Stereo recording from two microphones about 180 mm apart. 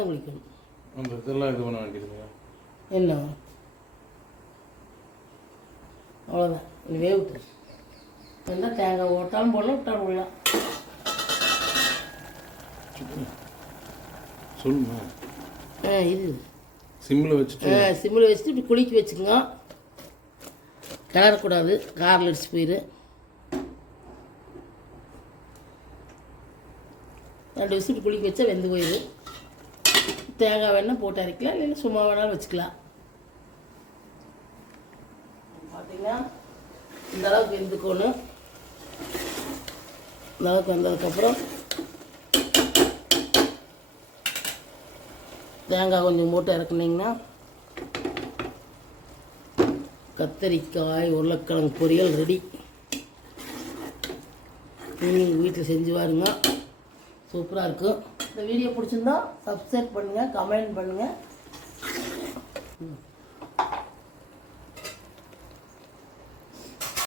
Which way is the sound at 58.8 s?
10° left (ahead or behind).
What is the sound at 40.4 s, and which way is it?
Speech, 40° left (ahead or behind).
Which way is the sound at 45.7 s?
25° left (ahead or behind).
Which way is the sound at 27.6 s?
40° left (ahead or behind).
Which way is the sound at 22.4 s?
50° left (ahead or behind).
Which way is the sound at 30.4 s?
35° left (ahead or behind).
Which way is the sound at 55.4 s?
45° left (ahead or behind).